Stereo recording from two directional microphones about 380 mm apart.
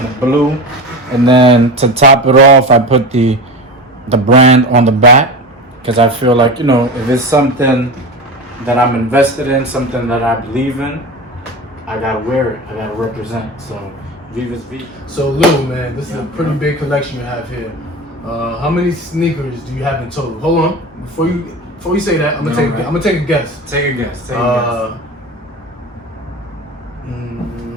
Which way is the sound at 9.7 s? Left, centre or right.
Centre.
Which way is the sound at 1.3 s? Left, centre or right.
Centre.